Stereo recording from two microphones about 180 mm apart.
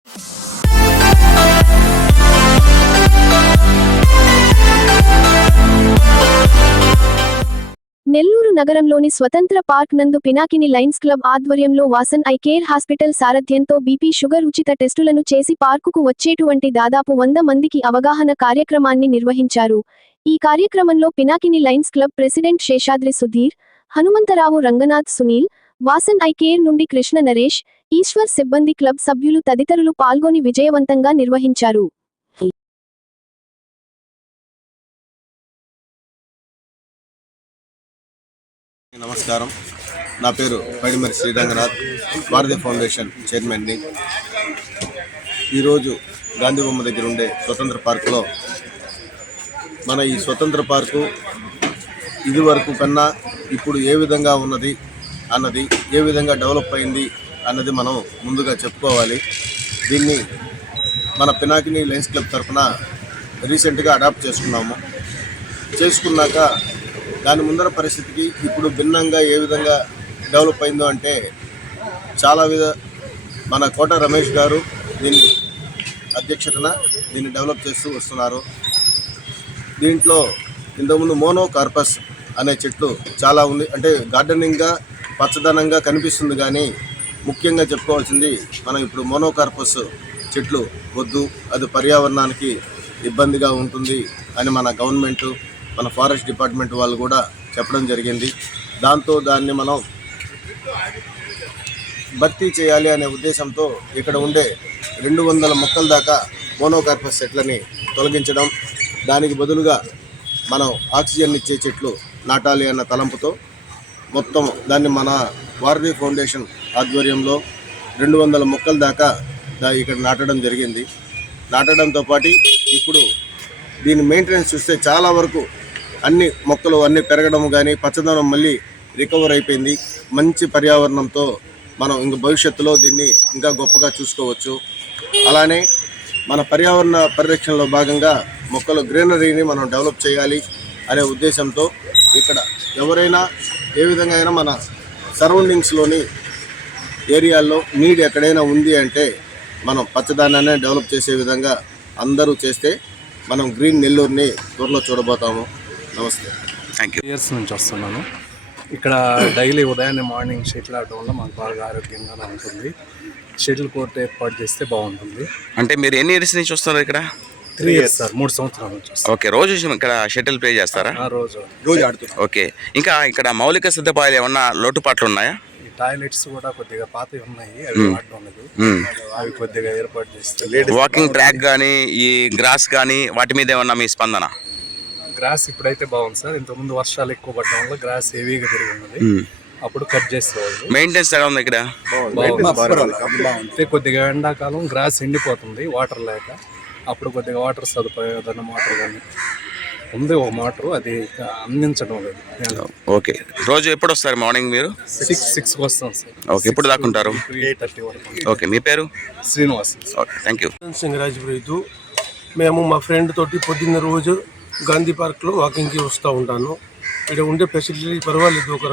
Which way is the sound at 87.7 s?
10° left (ahead or behind).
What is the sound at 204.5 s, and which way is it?
Speech, 25° left (ahead or behind).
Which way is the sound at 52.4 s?
10° left (ahead or behind).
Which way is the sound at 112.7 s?
20° left (ahead or behind).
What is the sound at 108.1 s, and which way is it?
Speech, 45° left (ahead or behind).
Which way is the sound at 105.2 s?
20° left (ahead or behind).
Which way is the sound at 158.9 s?
10° left (ahead or behind).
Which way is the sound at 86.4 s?
35° left (ahead or behind).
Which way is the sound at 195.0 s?
25° left (ahead or behind).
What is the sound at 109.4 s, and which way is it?
A man's voice, 15° left (ahead or behind).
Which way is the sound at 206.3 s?
5° left (ahead or behind).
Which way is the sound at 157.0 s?
30° left (ahead or behind).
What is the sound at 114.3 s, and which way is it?
A man's voice, 15° left (ahead or behind).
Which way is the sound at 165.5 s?
Centre (ahead or behind).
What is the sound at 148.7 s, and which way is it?
A man's voice, 35° left (ahead or behind).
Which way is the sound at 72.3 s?
15° left (ahead or behind).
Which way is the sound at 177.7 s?
10° left (ahead or behind).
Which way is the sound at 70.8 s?
40° left (ahead or behind).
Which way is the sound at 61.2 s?
15° left (ahead or behind).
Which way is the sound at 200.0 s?
5° left (ahead or behind).